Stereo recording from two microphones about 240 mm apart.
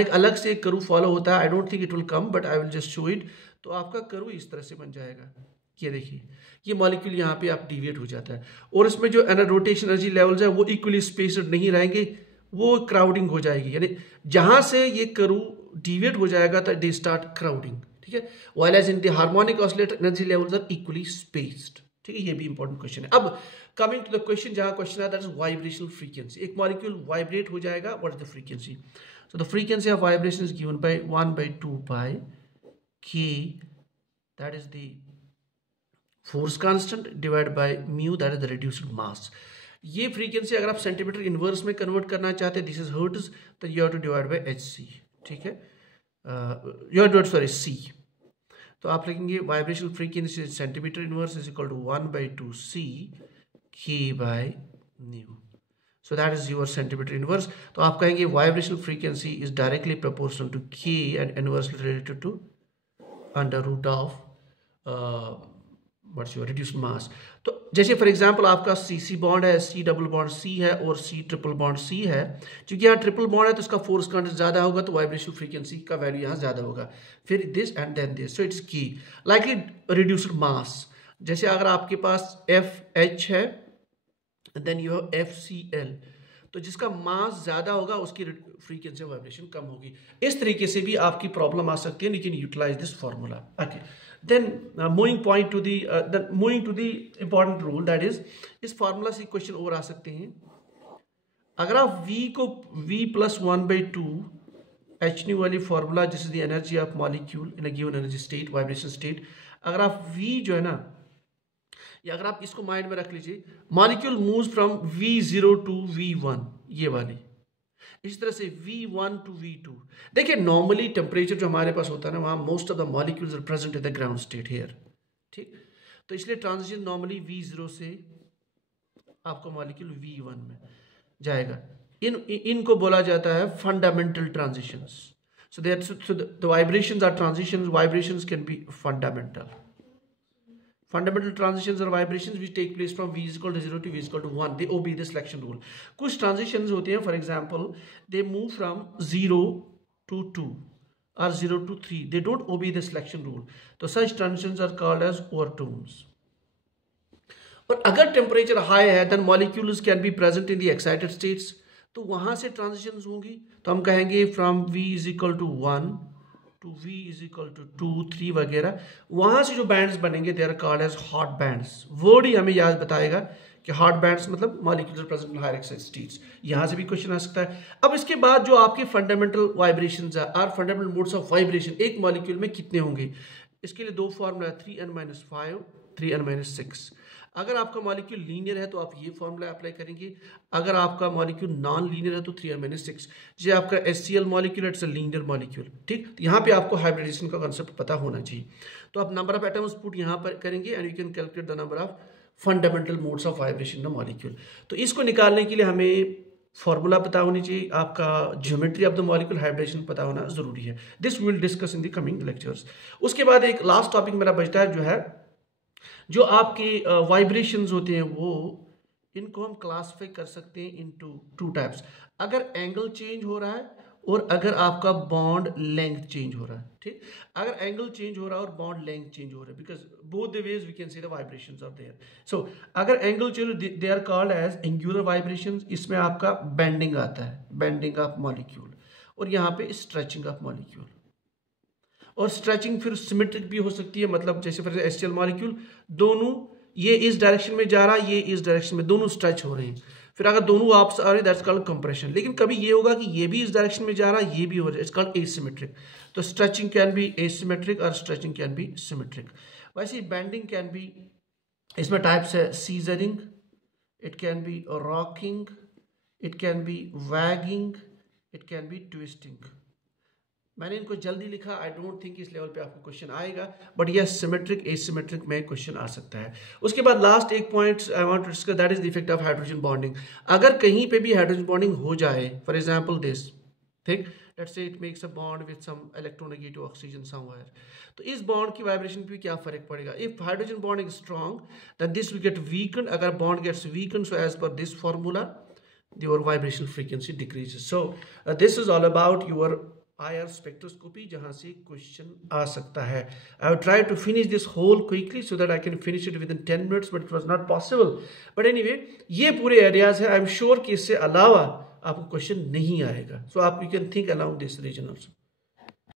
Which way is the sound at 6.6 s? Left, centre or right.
Right.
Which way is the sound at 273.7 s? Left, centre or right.
Right.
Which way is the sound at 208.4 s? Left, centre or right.
Right.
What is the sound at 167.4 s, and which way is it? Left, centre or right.
A man's voice, right.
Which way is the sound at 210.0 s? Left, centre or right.
Right.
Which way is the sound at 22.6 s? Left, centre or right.
Right.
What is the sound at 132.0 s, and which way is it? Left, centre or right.
A man's voice, right.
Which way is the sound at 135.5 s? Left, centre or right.
Right.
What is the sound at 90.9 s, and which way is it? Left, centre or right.
Speech, right.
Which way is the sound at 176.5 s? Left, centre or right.
Right.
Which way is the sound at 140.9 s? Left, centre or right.
Right.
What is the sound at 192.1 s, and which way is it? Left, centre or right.
A man's voice, right.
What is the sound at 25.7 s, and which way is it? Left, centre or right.
Speech, right.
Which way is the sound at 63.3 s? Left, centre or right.
Right.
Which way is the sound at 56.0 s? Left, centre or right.
Right.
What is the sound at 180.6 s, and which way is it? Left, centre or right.
A man's voice, right.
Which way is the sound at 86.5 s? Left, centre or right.
Right.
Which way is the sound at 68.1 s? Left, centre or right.
Right.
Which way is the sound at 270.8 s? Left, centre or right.
Right.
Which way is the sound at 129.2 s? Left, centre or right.
Right.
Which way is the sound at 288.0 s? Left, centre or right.
Right.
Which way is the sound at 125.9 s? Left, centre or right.
Right.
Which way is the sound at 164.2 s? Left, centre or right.
Right.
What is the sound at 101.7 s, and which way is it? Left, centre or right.
A man's voice, right.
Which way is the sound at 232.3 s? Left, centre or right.
Right.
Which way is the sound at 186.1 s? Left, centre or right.
Right.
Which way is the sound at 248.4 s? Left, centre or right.
Right.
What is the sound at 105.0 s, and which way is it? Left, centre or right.
A man's voice, right.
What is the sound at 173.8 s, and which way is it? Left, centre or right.
Speech, right.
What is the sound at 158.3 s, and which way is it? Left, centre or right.
A man's voice, right.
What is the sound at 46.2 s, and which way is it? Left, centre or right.
A man's voice, right.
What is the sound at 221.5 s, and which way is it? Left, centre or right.
Speech, right.